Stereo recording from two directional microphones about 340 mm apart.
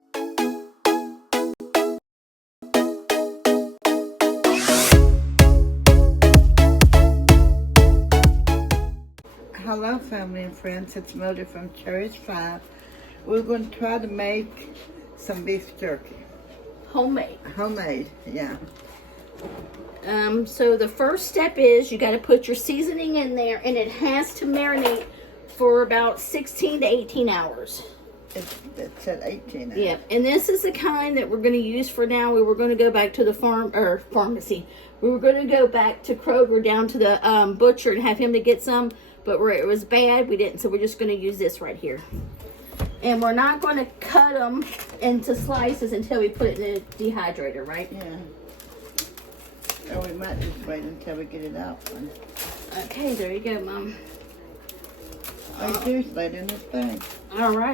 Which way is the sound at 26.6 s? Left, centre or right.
Centre.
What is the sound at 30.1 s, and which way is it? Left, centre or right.
Speech, left.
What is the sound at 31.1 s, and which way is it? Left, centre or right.
Speech, left.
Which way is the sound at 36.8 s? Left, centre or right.
Left.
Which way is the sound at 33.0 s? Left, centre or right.
Left.